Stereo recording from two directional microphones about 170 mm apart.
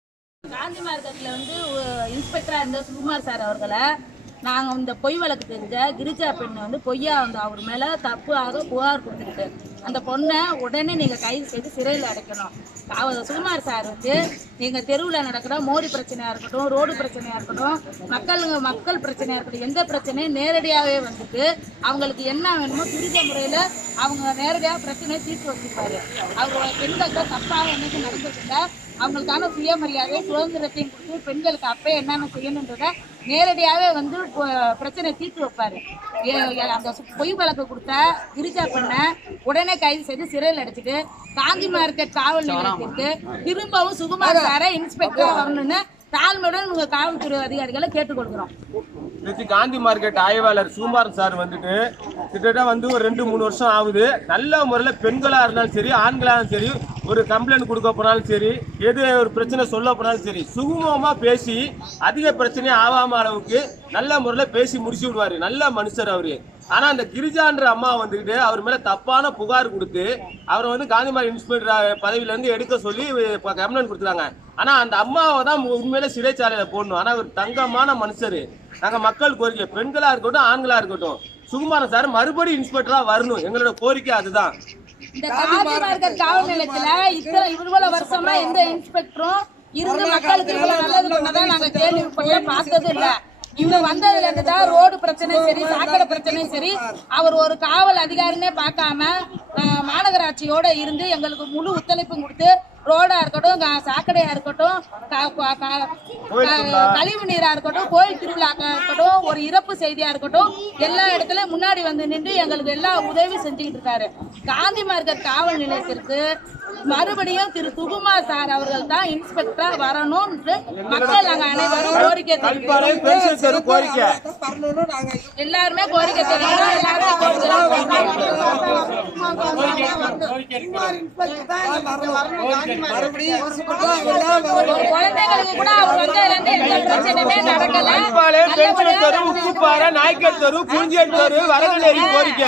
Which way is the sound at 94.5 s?
15° right (ahead or behind).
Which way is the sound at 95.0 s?
15° right (ahead or behind).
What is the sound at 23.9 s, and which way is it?
A woman's voice, centre (ahead or behind).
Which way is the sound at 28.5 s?
Centre (ahead or behind).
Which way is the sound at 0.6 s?
5° left (ahead or behind).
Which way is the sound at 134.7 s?
10° left (ahead or behind).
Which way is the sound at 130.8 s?
15° right (ahead or behind).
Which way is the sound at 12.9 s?
5° left (ahead or behind).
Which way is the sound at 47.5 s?
5° right (ahead or behind).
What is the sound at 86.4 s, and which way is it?
A man's voice, centre (ahead or behind).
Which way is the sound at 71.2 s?
5° left (ahead or behind).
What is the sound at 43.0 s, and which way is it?
A woman's voice, centre (ahead or behind).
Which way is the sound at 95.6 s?
5° right (ahead or behind).